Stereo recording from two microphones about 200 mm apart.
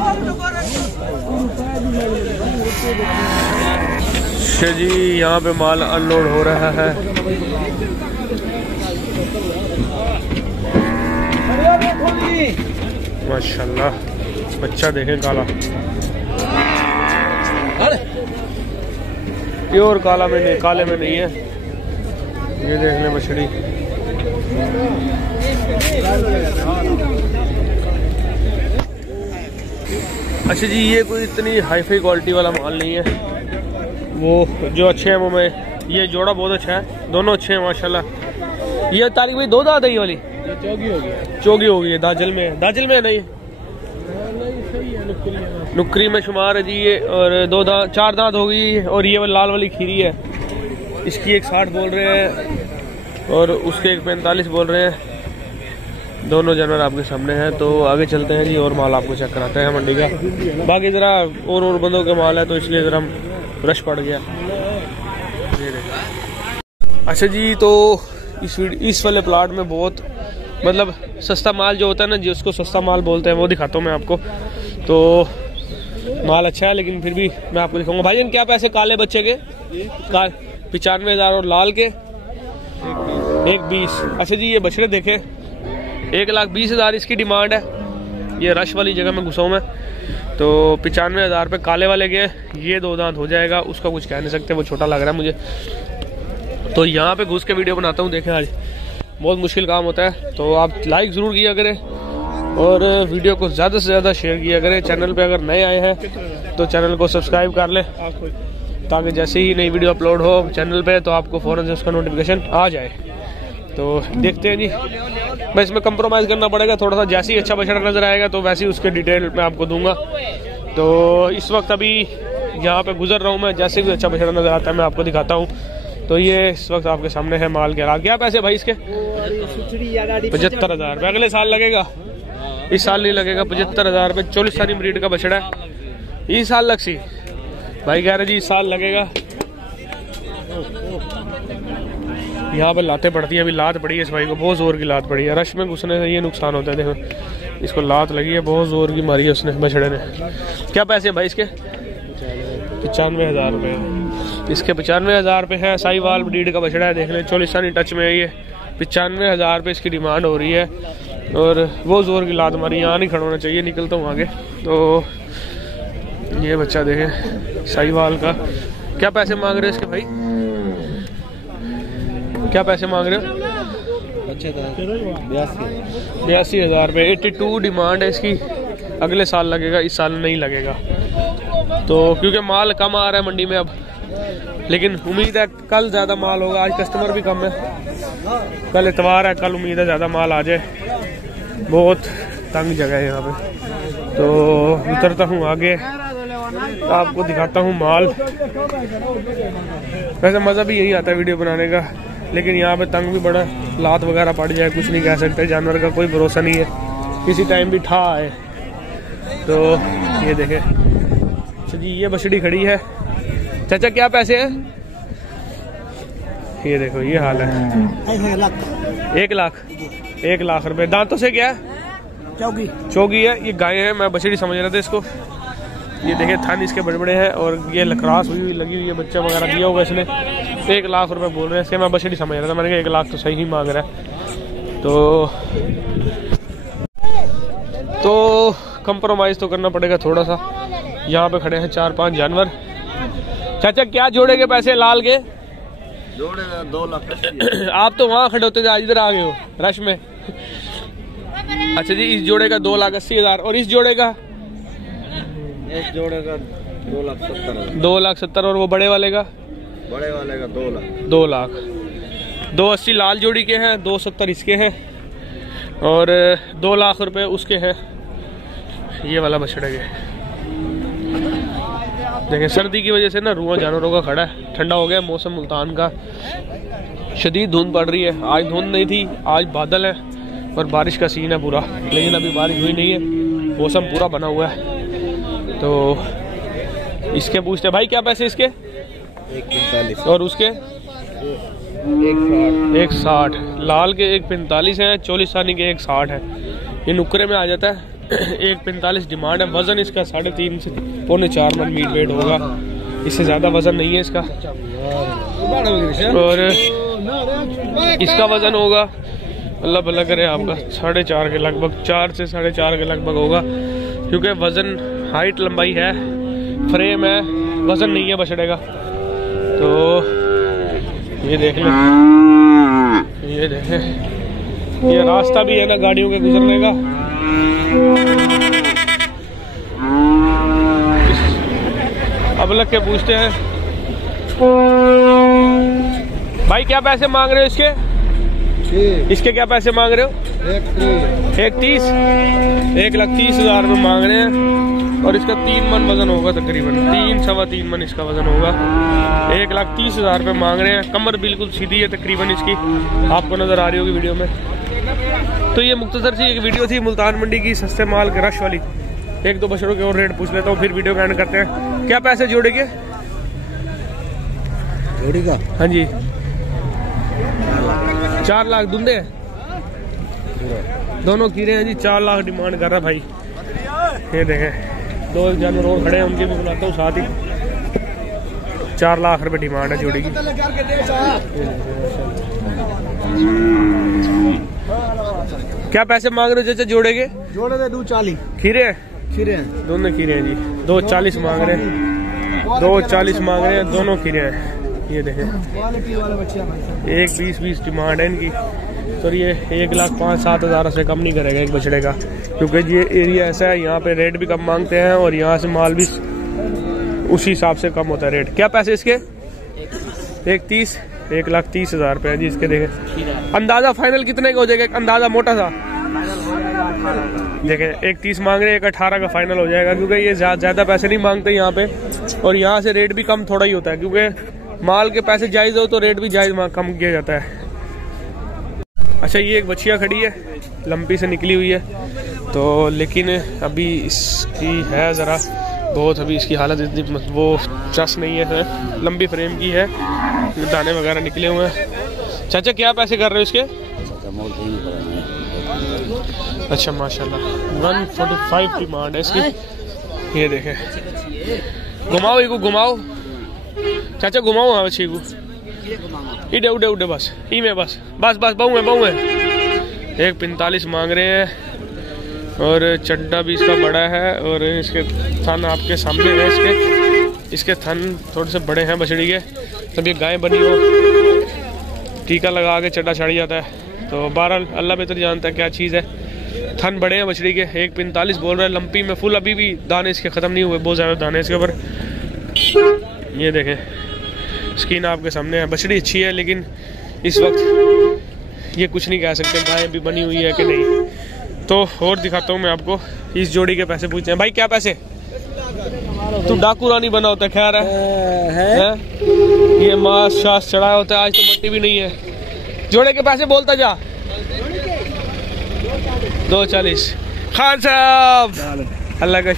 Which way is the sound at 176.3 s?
50° left (ahead or behind).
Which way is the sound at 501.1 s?
30° right (ahead or behind).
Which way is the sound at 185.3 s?
15° right (ahead or behind).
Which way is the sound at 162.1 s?
Centre (ahead or behind).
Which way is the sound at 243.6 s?
15° left (ahead or behind).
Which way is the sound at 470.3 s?
50° left (ahead or behind).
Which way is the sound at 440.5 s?
Centre (ahead or behind).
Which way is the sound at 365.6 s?
25° right (ahead or behind).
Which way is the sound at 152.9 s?
30° left (ahead or behind).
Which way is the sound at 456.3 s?
25° left (ahead or behind).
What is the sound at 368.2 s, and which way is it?
Speech, 65° right (ahead or behind).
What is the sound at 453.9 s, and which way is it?
A man's voice, 20° left (ahead or behind).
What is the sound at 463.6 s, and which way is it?
Speech, 15° left (ahead or behind).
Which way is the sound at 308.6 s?
5° left (ahead or behind).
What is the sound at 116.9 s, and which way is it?
A man's voice, 15° left (ahead or behind).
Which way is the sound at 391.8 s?
55° right (ahead or behind).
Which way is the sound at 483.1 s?
10° left (ahead or behind).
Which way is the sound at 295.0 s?
Centre (ahead or behind).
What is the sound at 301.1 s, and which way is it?
Speech, 40° left (ahead or behind).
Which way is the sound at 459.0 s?
50° left (ahead or behind).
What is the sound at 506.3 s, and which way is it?
Speech, 10° left (ahead or behind).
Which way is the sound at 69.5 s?
10° left (ahead or behind).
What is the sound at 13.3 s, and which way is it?
Speech, 15° left (ahead or behind).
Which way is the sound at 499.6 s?
25° left (ahead or behind).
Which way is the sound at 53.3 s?
30° left (ahead or behind).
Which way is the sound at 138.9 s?
40° left (ahead or behind).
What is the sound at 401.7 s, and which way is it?
A man's voice, 15° right (ahead or behind).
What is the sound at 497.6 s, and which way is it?
Sheep, 50° left (ahead or behind).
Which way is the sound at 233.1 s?
20° left (ahead or behind).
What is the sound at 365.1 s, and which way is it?
Speech, 50° right (ahead or behind).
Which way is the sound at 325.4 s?
35° left (ahead or behind).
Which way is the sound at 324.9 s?
15° left (ahead or behind).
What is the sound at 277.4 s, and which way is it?
A man's voice, 15° left (ahead or behind).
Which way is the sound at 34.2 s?
55° left (ahead or behind).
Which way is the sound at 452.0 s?
20° left (ahead or behind).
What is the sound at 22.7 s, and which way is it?
Speech, 20° left (ahead or behind).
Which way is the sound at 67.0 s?
10° left (ahead or behind).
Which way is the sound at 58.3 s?
30° left (ahead or behind).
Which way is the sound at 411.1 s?
5° right (ahead or behind).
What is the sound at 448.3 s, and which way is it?
Speech, 25° right (ahead or behind).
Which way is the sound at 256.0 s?
20° right (ahead or behind).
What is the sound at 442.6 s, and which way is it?
Speech, 5° right (ahead or behind).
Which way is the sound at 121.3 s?
15° left (ahead or behind).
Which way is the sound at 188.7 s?
20° right (ahead or behind).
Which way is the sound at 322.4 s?
15° right (ahead or behind).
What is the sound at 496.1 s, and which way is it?
Speech, 25° left (ahead or behind).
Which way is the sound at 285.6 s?
20° left (ahead or behind).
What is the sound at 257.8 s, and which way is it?
A man's voice, 5° right (ahead or behind).